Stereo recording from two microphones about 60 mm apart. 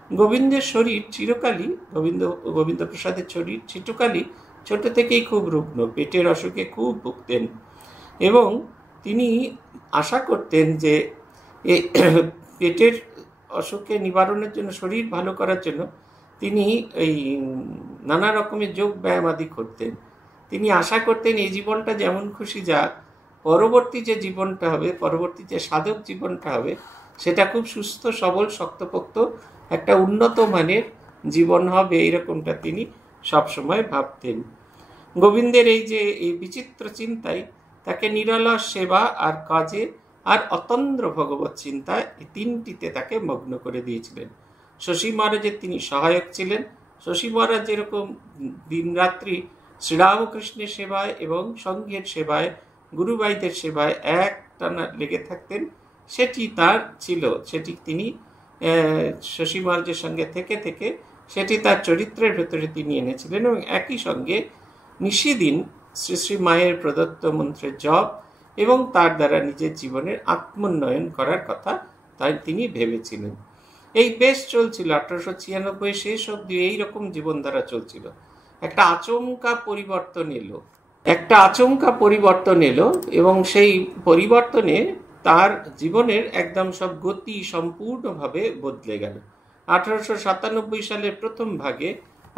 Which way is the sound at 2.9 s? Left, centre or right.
Centre.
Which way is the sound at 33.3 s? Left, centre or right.
Centre.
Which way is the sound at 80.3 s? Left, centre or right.
Centre.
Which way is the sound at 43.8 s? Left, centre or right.
Centre.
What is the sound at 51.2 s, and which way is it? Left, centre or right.
Speech, right.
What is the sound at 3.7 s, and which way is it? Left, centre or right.
Speech, centre.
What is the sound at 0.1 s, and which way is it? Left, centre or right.
Speech, centre.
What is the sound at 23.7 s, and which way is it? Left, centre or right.
Speech, centre.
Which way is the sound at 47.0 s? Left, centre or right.
Centre.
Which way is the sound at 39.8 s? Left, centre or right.
Centre.